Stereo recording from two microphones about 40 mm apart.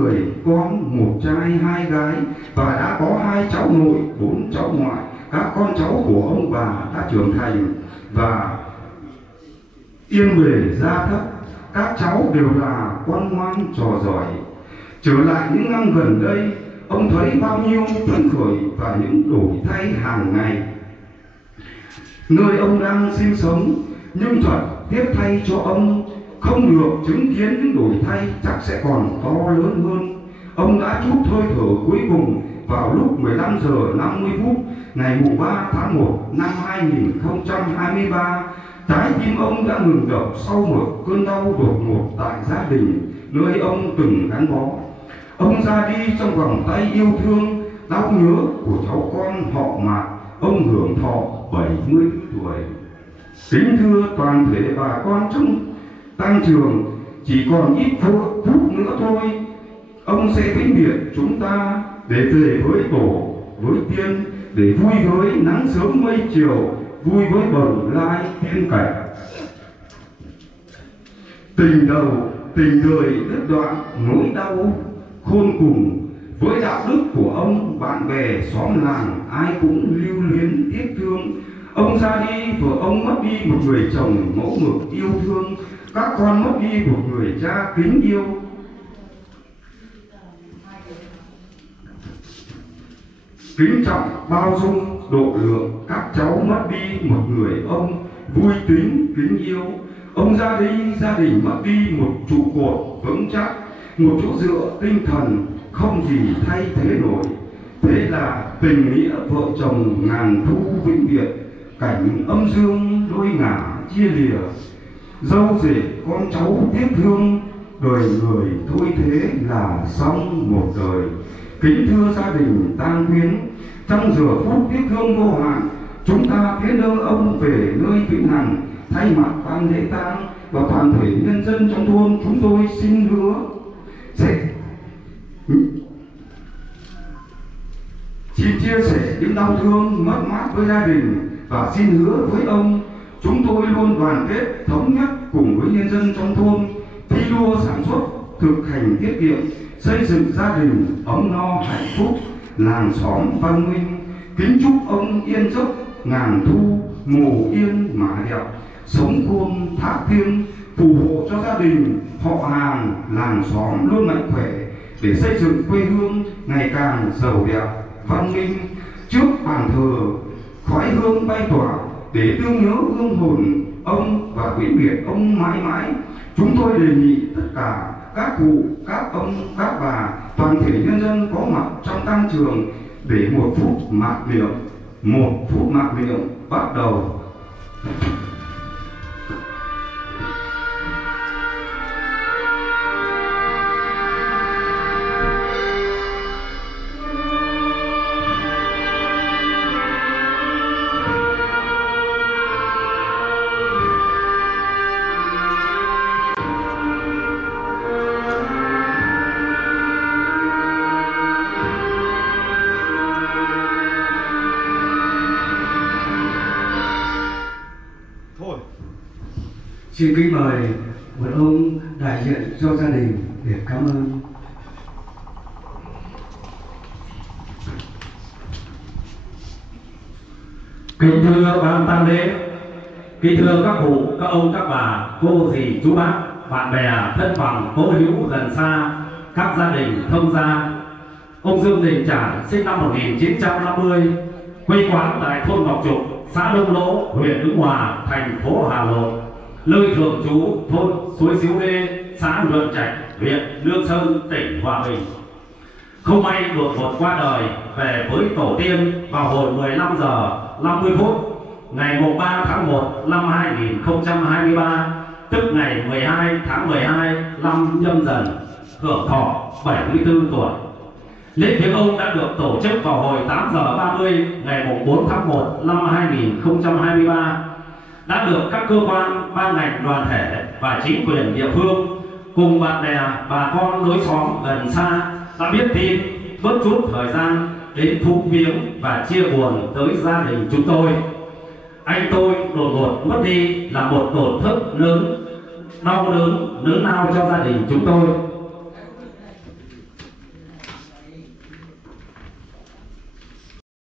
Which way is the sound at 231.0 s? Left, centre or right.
Left.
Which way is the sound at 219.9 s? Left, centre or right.
Left.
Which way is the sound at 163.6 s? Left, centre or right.
Left.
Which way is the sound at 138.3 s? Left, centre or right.
Left.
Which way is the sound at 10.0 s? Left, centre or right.
Left.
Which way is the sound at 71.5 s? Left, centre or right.
Left.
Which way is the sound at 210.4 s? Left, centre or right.
Centre.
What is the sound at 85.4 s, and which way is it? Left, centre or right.
A man's voice, left.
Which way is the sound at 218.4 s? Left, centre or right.
Left.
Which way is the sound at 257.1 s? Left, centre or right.
Left.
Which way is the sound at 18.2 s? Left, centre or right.
Left.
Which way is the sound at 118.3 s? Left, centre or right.
Left.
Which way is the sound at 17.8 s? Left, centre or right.
Centre.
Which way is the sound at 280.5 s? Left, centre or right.
Left.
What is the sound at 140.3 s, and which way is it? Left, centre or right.
A man's voice, left.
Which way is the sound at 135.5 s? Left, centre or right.
Left.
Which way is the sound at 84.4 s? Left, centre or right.
Centre.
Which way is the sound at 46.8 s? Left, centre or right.
Left.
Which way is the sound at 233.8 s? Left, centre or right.
Left.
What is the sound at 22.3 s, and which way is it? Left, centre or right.
Speech, left.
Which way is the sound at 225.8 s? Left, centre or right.
Left.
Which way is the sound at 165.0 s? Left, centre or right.
Left.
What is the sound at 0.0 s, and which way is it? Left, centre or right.
Speech, left.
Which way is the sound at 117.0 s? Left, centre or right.
Left.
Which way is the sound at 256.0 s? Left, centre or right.
Left.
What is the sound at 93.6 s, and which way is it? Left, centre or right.
Speech, left.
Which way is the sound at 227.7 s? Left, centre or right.
Left.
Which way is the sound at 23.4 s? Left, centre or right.
Left.